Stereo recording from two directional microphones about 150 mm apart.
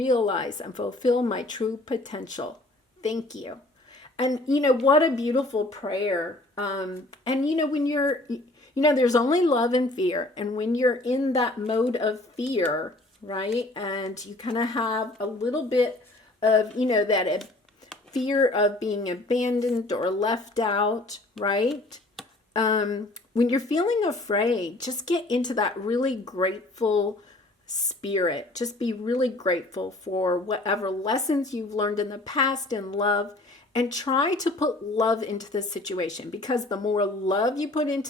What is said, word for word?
realize and fulfill my true potential. Thank you. And, you know, what a beautiful prayer. Um, and, you know, when you're, you know, there's only love and fear. And when you're in that mode of fear, right, and you kind of have a little bit of, you know, that fear of being abandoned or left out, right? Um, when you're feeling afraid, just get into that really grateful spirit. Just be really grateful for whatever lessons you've learned in the past in love, and try to put love into the situation, because the more love you put into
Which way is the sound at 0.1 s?
30° left (ahead or behind).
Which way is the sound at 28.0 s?
25° left (ahead or behind).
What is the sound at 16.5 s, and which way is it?
A woman's voice, 25° left (ahead or behind).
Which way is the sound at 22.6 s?
25° left (ahead or behind).